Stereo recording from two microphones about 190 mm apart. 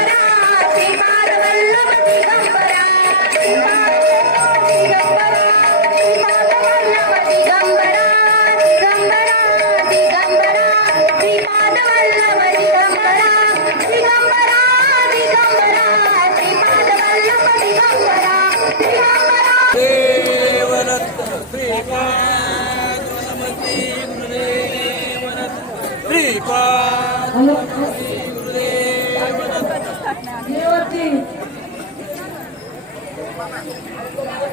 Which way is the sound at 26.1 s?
25° left (ahead or behind).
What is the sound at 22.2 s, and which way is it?
Music, 55° left (ahead or behind).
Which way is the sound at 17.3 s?
55° right (ahead or behind).